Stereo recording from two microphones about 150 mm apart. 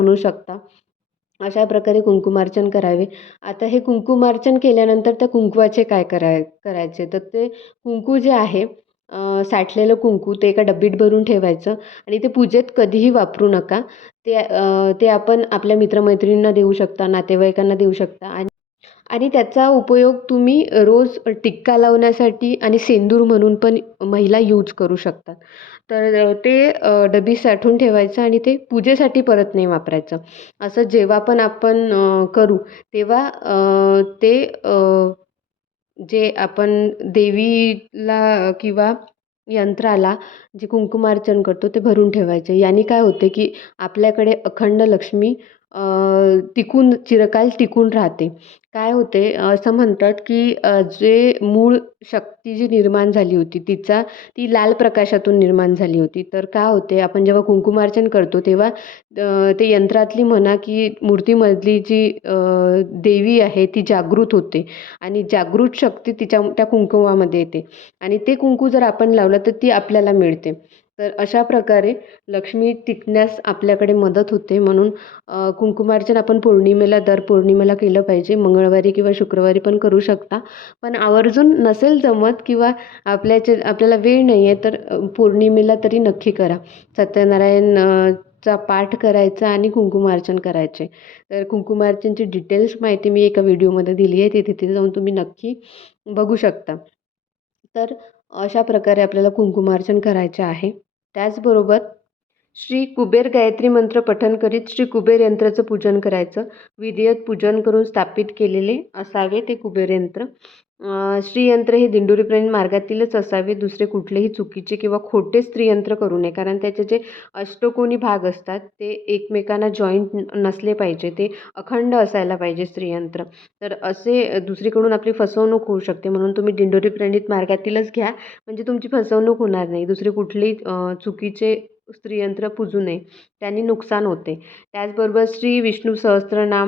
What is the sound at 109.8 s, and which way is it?
A woman's voice, 15° left (ahead or behind).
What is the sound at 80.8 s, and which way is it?
Speech, 85° left.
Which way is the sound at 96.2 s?
60° left (ahead or behind).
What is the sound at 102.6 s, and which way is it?
A woman's voice, 10° left (ahead or behind).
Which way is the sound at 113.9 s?
15° left (ahead or behind).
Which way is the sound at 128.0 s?
15° left (ahead or behind).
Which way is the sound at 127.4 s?
45° left (ahead or behind).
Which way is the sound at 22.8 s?
65° left (ahead or behind).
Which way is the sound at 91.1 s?
65° left (ahead or behind).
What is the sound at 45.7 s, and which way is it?
A woman's voice, 60° left (ahead or behind).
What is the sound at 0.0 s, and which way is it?
A woman's voice, 50° left (ahead or behind).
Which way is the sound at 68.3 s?
50° left (ahead or behind).